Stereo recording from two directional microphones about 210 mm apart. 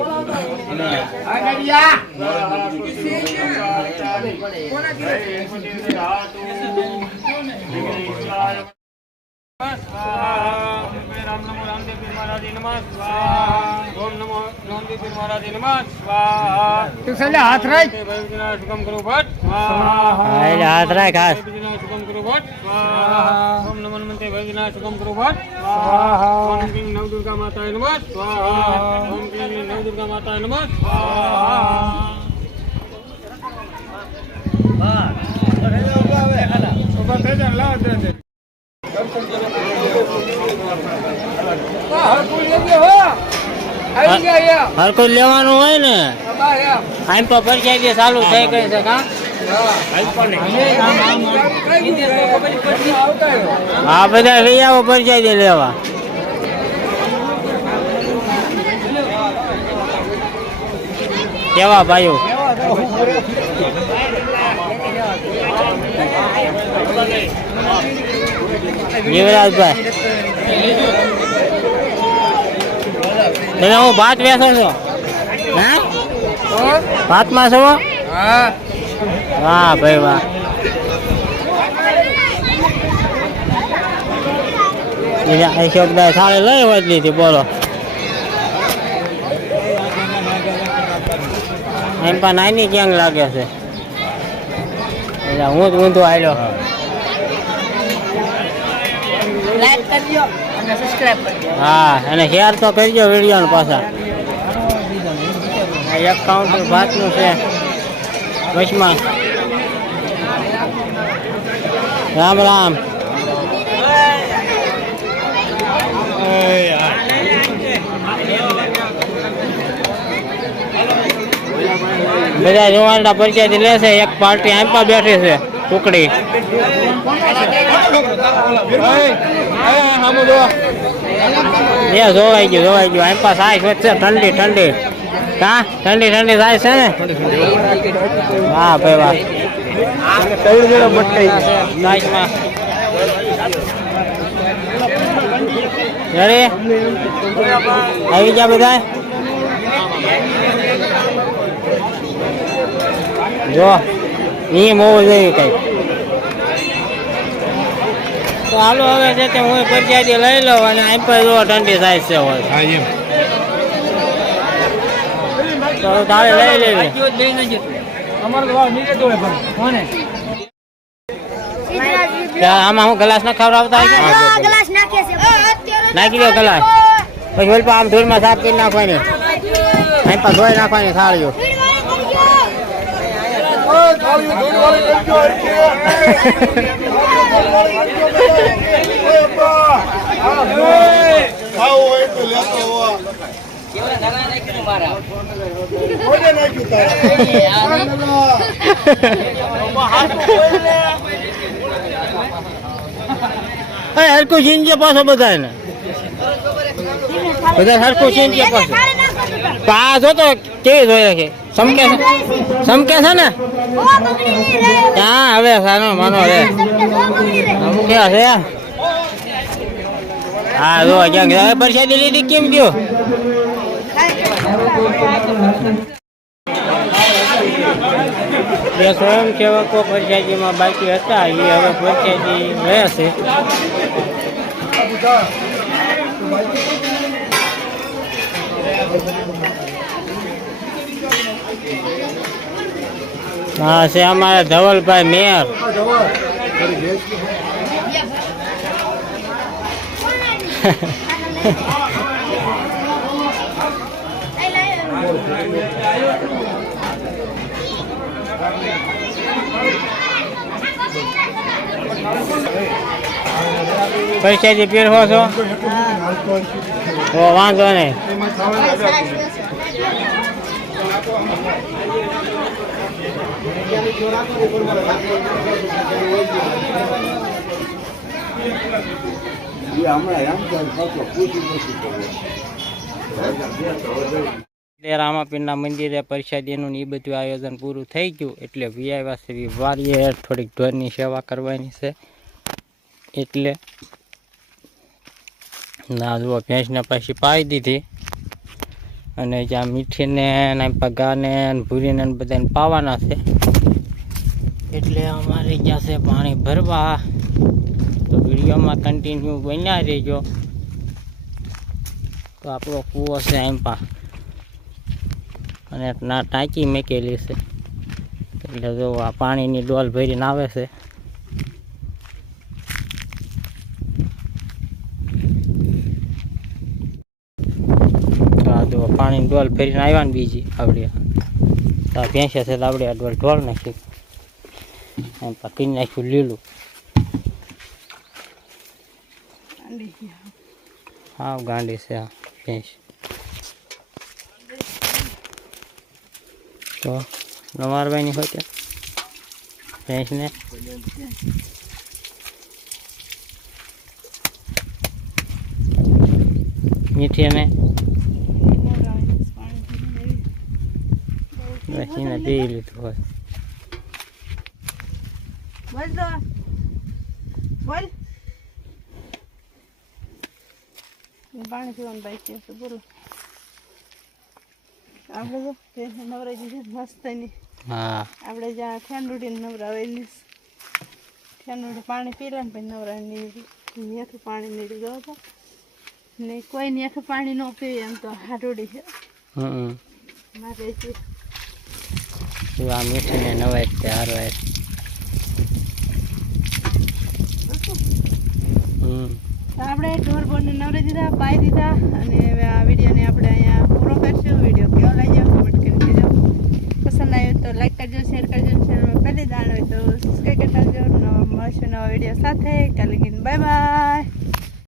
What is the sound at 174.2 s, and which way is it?
Speech, 55° right (ahead or behind).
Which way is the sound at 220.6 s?
5° right (ahead or behind).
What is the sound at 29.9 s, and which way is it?
Speech, 25° right (ahead or behind).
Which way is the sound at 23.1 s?
50° right (ahead or behind).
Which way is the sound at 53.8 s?
Centre (ahead or behind).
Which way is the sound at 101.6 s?
Centre (ahead or behind).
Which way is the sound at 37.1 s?
20° right (ahead or behind).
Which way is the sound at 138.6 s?
10° right (ahead or behind).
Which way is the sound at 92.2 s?
10° right (ahead or behind).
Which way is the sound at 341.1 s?
15° right (ahead or behind).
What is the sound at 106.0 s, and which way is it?
Speech, 5° left (ahead or behind).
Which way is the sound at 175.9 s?
5° right (ahead or behind).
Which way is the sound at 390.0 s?
5° left (ahead or behind).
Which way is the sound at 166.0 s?
10° left (ahead or behind).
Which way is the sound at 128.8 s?
15° right (ahead or behind).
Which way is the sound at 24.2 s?
30° right (ahead or behind).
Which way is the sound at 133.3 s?
Centre (ahead or behind).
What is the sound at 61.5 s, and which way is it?
A man's voice, 5° right (ahead or behind).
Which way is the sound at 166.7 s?
15° right (ahead or behind).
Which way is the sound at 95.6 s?
Centre (ahead or behind).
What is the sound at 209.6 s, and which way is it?
Speech, 5° right (ahead or behind).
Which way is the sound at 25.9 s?
5° right (ahead or behind).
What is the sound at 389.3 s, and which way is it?
Speech, 10° right (ahead or behind).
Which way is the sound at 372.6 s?
10° left (ahead or behind).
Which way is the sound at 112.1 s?
15° right (ahead or behind).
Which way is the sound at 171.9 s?
5° right (ahead or behind).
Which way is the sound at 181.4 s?
25° left (ahead or behind).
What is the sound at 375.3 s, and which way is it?
Speech, 10° left (ahead or behind).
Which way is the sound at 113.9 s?
10° right (ahead or behind).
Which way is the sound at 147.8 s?
10° right (ahead or behind).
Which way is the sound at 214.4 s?
5° right (ahead or behind).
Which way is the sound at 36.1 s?
35° right (ahead or behind).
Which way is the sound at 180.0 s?
15° right (ahead or behind).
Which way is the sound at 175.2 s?
35° right (ahead or behind).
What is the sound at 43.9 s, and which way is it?
Speech, centre (ahead or behind).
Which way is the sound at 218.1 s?
15° left (ahead or behind).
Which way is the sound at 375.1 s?
Centre (ahead or behind).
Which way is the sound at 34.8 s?
40° right (ahead or behind).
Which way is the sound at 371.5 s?
10° left (ahead or behind).